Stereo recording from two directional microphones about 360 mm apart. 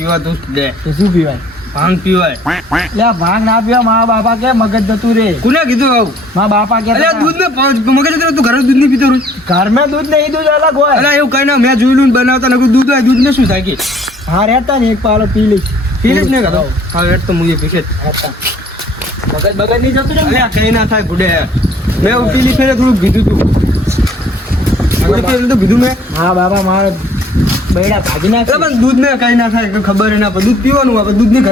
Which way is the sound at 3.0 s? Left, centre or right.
Right.